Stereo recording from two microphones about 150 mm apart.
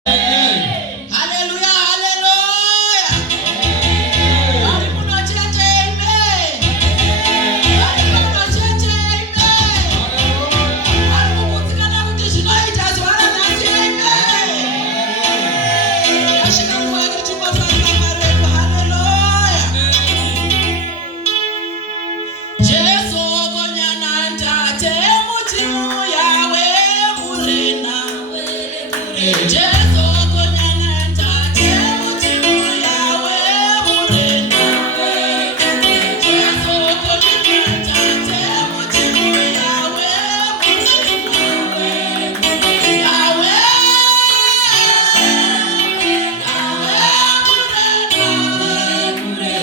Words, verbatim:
Haleluya, haleluya. Karibu na cheche amen. Karibu na cheche amen. Karibu kutikana kutishina itazwara na amen. Ashika kwa kichuma sana marefu. Haleluya. Jesu gonyana ntate mutimu yawe murena. Jesu gonyana ntate mutimu yawe murena. Jesu gonyana ntate mutimu yawe murena. Yawe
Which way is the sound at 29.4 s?
50° left (ahead or behind).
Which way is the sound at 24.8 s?
45° left (ahead or behind).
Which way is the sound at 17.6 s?
50° left (ahead or behind).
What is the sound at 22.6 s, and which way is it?
Music, 50° left (ahead or behind).